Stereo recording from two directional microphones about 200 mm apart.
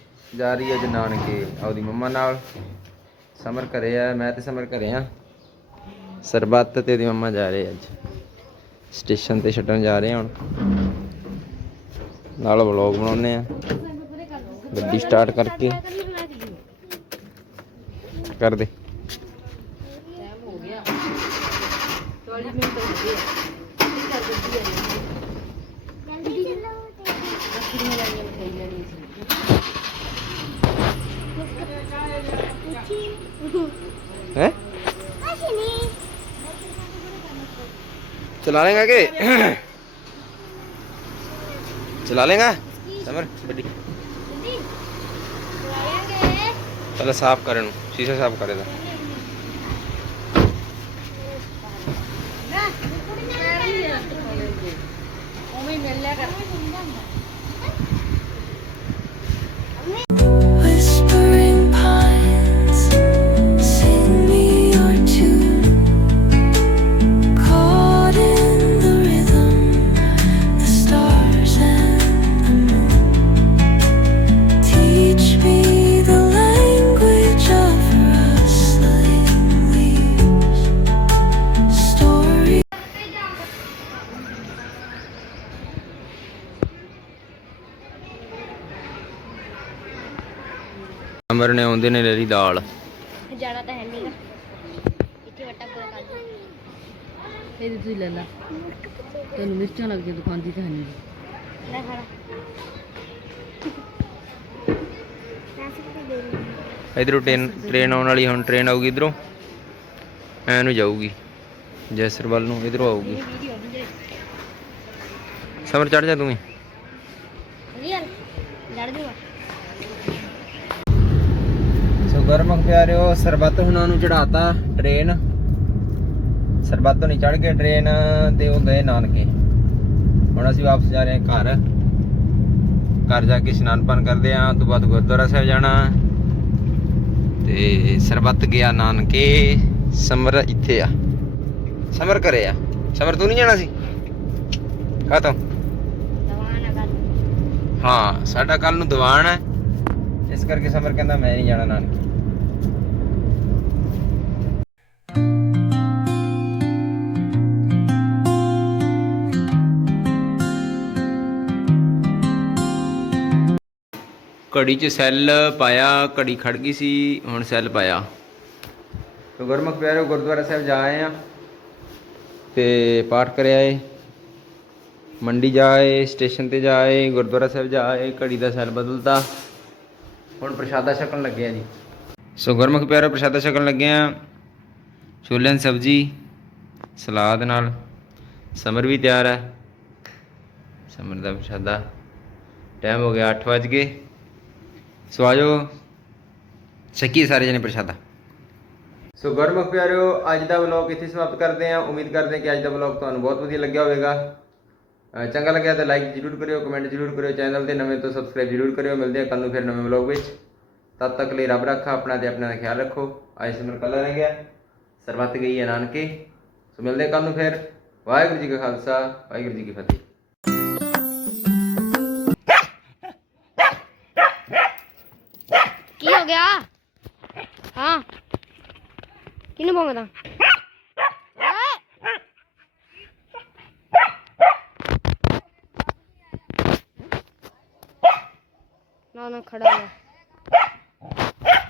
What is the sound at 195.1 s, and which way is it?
A man's voice, 5° left (ahead or behind).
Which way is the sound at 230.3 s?
10° right (ahead or behind).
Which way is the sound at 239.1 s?
5° right (ahead or behind).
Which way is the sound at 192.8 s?
5° left (ahead or behind).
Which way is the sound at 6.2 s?
10° left (ahead or behind).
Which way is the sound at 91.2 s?
5° left (ahead or behind).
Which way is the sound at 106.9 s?
5° left (ahead or behind).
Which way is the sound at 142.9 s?
Centre (ahead or behind).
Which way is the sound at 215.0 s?
5° left (ahead or behind).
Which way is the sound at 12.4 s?
20° left (ahead or behind).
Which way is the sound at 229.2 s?
5° right (ahead or behind).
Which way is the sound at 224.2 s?
Centre (ahead or behind).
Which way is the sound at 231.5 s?
10° right (ahead or behind).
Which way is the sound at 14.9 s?
15° left (ahead or behind).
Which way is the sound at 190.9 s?
5° left (ahead or behind).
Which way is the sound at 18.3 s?
10° left (ahead or behind).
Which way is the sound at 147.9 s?
Centre (ahead or behind).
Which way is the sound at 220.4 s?
Centre (ahead or behind).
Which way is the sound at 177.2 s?
5° right (ahead or behind).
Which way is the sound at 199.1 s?
Centre (ahead or behind).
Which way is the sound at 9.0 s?
25° left (ahead or behind).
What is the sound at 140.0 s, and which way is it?
Speech, 15° right (ahead or behind).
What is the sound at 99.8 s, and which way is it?
Speech, 60° right (ahead or behind).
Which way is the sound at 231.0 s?
25° right (ahead or behind).